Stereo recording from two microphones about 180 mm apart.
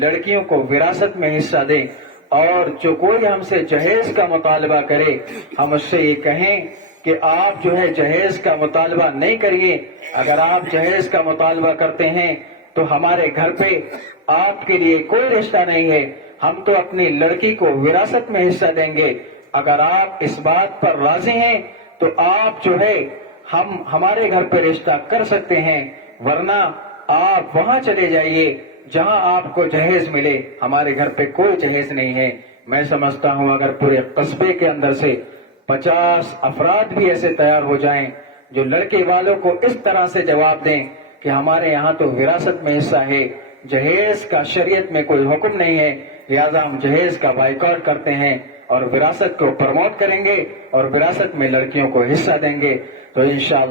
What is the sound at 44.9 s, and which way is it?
A man's voice, 35° right (ahead or behind).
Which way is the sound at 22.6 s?
40° right (ahead or behind).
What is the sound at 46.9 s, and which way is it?
A man's voice, 35° right (ahead or behind).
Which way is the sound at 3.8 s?
45° right (ahead or behind).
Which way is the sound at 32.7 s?
40° right (ahead or behind).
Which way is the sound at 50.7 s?
35° right (ahead or behind).